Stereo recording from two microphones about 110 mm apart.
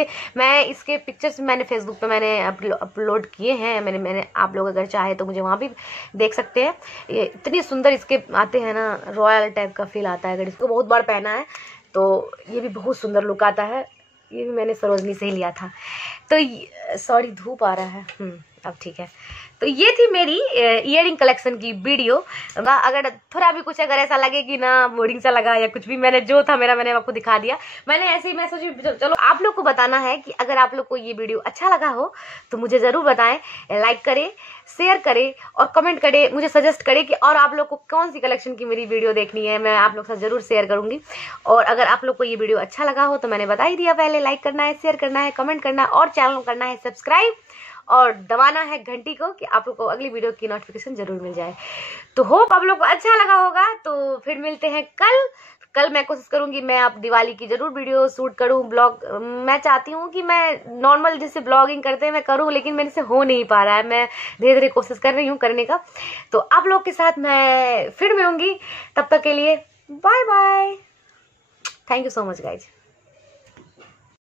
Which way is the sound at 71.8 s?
30° left (ahead or behind).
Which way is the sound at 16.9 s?
30° left (ahead or behind).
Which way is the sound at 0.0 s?
10° left (ahead or behind).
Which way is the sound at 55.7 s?
15° left (ahead or behind).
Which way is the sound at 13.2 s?
Centre (ahead or behind).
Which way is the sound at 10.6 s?
20° left (ahead or behind).